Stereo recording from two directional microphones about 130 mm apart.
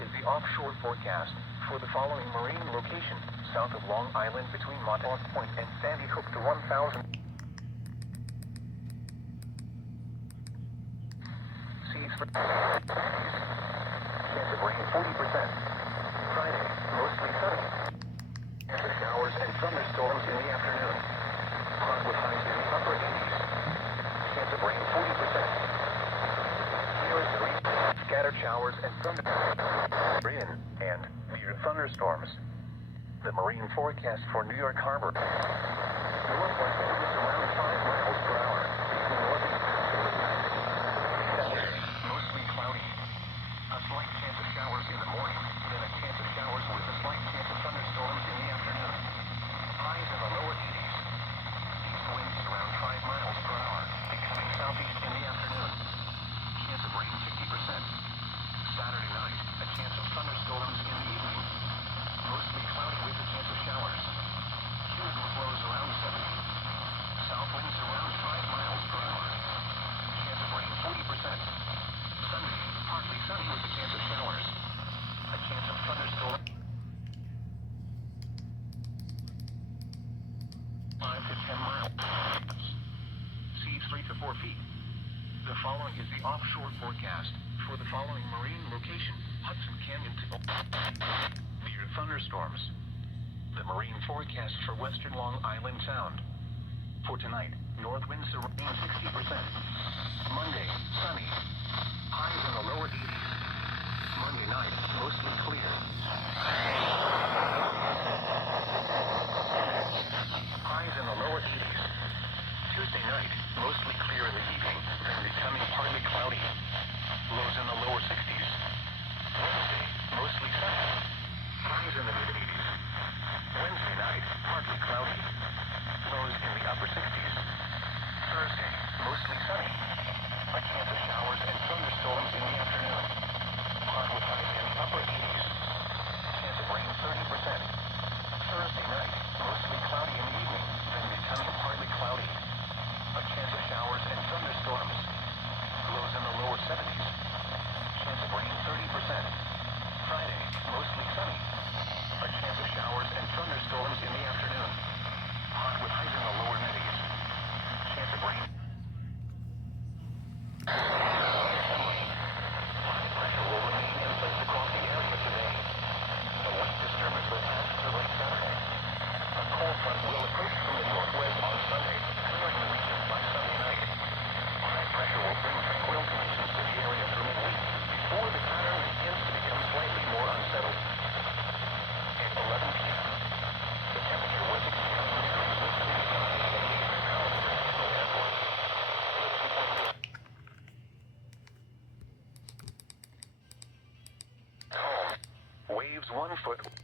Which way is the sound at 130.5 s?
25° right (ahead or behind).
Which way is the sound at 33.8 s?
15° right (ahead or behind).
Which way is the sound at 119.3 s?
20° right (ahead or behind).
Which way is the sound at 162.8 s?
25° right (ahead or behind).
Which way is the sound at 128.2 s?
15° right (ahead or behind).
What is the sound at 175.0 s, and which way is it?
Vehicle, 15° right (ahead or behind).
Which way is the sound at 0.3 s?
20° right (ahead or behind).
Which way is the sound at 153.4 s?
20° right (ahead or behind).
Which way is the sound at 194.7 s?
20° right (ahead or behind).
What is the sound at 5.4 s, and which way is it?
Speech, 25° right (ahead or behind).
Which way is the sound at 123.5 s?
25° right (ahead or behind).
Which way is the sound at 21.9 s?
15° right (ahead or behind).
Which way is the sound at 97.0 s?
20° right (ahead or behind).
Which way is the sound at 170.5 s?
35° right (ahead or behind).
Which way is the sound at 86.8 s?
15° right (ahead or behind).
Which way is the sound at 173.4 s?
25° right (ahead or behind).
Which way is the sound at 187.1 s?
45° right (ahead or behind).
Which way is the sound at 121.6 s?
30° right (ahead or behind).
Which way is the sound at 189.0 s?
55° right (ahead or behind).